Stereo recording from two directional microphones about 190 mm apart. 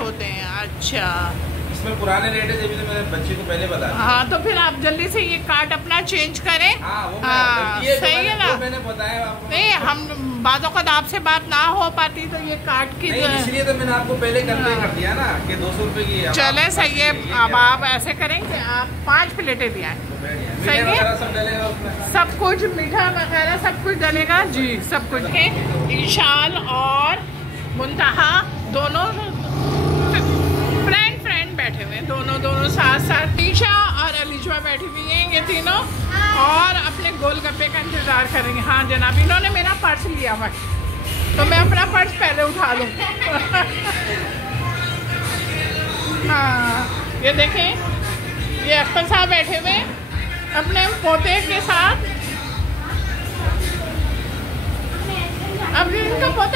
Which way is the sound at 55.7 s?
5° left (ahead or behind).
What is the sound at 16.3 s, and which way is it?
Speech, centre (ahead or behind).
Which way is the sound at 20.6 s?
5° left (ahead or behind).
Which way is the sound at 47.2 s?
5° left (ahead or behind).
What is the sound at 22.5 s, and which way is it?
Speech, 20° left (ahead or behind).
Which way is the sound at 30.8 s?
Centre (ahead or behind).